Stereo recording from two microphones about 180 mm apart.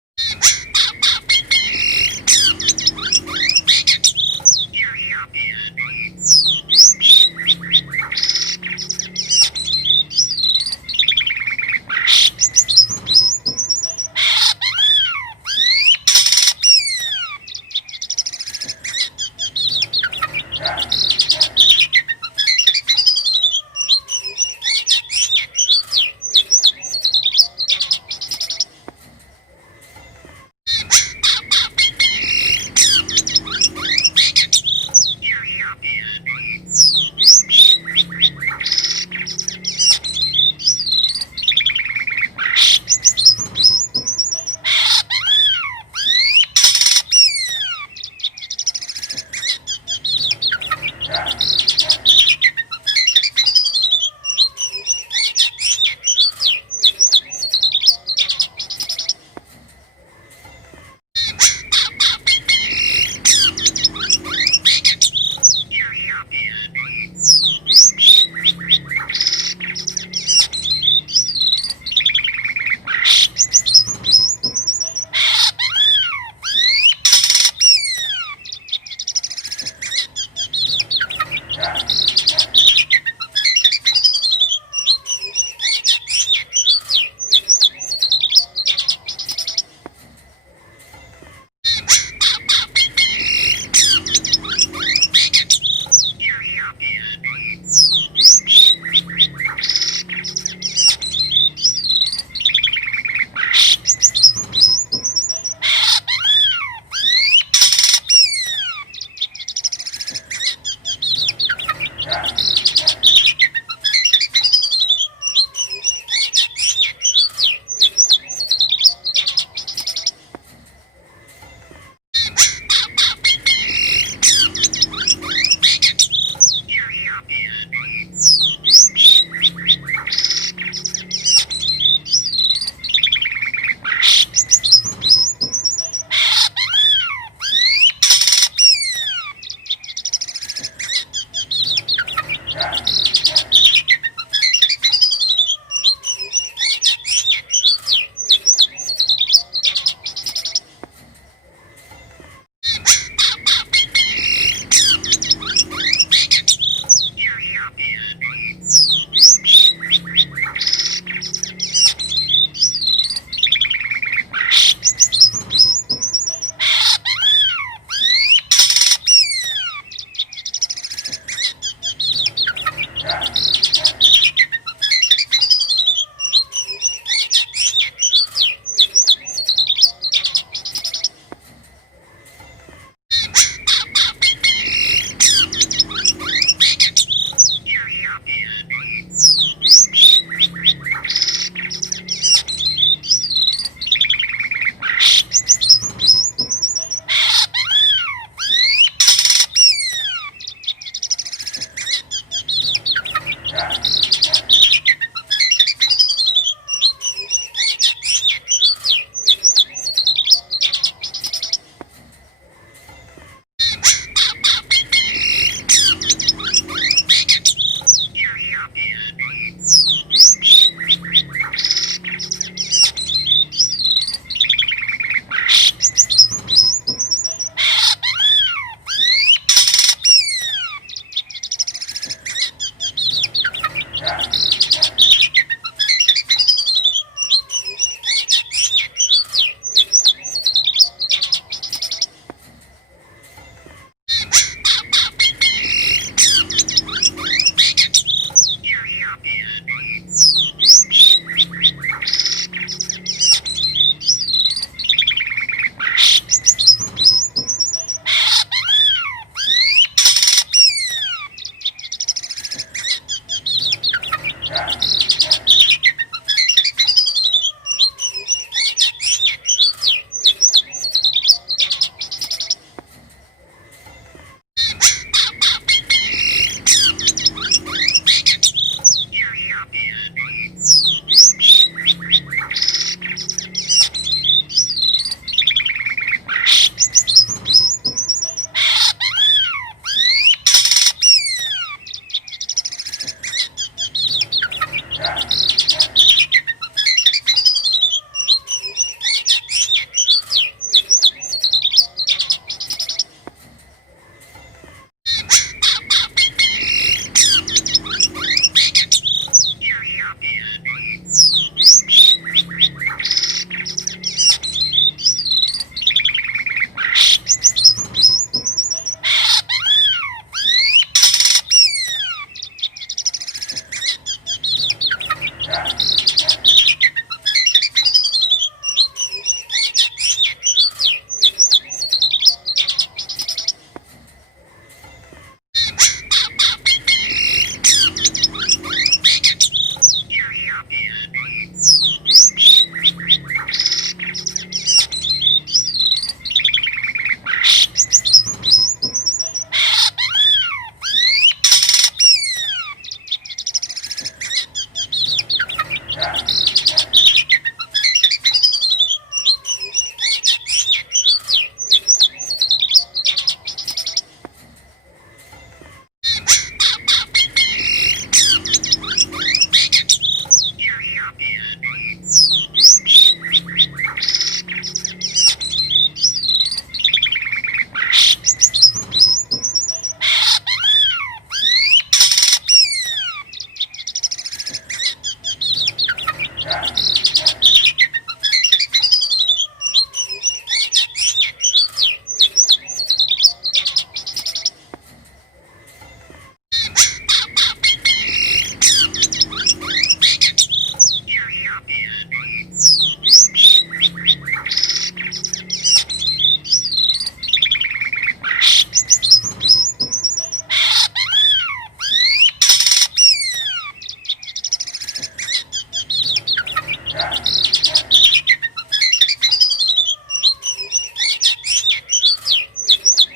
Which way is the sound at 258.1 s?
25° right (ahead or behind).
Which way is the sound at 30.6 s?
25° right (ahead or behind).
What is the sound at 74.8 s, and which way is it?
Owl, 25° right (ahead or behind).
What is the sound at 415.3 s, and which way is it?
Bird, 25° right (ahead or behind).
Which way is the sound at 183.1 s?
25° right (ahead or behind).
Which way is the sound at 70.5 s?
25° right (ahead or behind).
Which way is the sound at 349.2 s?
25° right (ahead or behind).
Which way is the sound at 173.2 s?
25° right (ahead or behind).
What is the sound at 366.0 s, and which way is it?
Squawk, 25° right (ahead or behind).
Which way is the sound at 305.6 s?
25° right (ahead or behind).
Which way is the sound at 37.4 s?
20° right (ahead or behind).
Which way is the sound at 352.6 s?
25° right (ahead or behind).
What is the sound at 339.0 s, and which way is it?
Bird, 25° right (ahead or behind).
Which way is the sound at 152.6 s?
25° right (ahead or behind).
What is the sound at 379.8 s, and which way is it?
Owl, 25° right (ahead or behind).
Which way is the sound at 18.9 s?
25° right (ahead or behind).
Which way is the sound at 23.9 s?
25° right (ahead or behind).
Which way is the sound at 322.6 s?
25° right (ahead or behind).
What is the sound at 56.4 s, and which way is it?
Bird, 25° right (ahead or behind).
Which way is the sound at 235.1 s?
25° right (ahead or behind).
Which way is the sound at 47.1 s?
25° right (ahead or behind).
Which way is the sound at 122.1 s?
25° right (ahead or behind).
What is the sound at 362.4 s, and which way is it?
Bird, 25° right (ahead or behind).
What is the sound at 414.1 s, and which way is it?
Bird vocalization, 25° right (ahead or behind).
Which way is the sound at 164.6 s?
25° right (ahead or behind).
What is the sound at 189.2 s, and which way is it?
Music, 20° right (ahead or behind).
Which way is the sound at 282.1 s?
20° right (ahead or behind).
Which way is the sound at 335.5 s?
25° right (ahead or behind).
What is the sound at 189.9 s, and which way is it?
Bird, 20° right (ahead or behind).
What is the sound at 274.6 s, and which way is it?
Squawk, 25° right (ahead or behind).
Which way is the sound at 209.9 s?
25° right (ahead or behind).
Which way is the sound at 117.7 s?
25° right (ahead or behind).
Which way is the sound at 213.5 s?
25° right (ahead or behind).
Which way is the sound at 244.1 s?
25° right (ahead or behind).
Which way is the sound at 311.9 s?
20° right (ahead or behind).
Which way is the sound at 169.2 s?
25° right (ahead or behind).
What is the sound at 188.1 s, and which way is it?
Whistle, 20° right (ahead or behind).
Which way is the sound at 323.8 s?
25° right (ahead or behind).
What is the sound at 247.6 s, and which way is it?
Bird, 25° right (ahead or behind).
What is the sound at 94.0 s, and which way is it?
Chirp, 25° right (ahead or behind).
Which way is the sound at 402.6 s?
25° right (ahead or behind).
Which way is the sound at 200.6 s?
25° right (ahead or behind).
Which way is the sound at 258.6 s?
25° right (ahead or behind).